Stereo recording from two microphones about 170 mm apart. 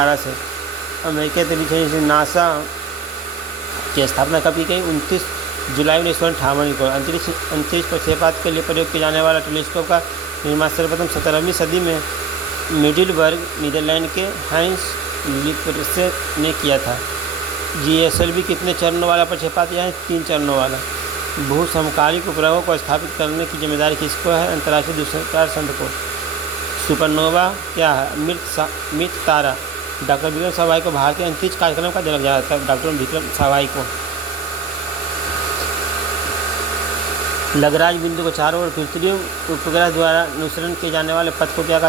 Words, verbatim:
से अमेरिका तरीके नासा की स्थापना कब की गई? उनतीस जुलाई उन्नीस सौ अट्ठावन को। अंतरिक्ष अंतरिक्ष प्रक्षेपात के लिए प्रयोग किया जाने वाला टेलीस्कोप का निर्माण सर्वप्रथम सत्रहवीं सदी में मिडिलबर्ग नीदरलैंड के हाइंस लिपरसे ने किया था। जीएसएलवी कितने चरणों वाला प्रक्षेपात यह है? तीन चरणों वाला। भू समकालिक उपग्रहों को स्थापित करने की जिम्मेदारी किसको है? अंतर्राष्ट्रीय दूरसंचार संघ को। सुपरनोवा क्या है? मृत मृत तारा। डॉक्टर विक्रम साराभाई को भारतीय अंतरिक्ष कार्यक्रम का जनक जाना था, डॉक्टर विक्रम साराभाई को। लग्रांज बिंदु को चारों ओर कृत्रिम उपग्रह द्वारा अनुसरण किए जाने वाले पथ को क्या कहते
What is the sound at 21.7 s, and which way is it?
Speech, 30° right (ahead or behind).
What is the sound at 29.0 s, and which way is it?
Speech, 35° right (ahead or behind).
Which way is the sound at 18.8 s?
30° right (ahead or behind).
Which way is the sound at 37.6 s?
25° right (ahead or behind).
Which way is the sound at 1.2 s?
25° right (ahead or behind).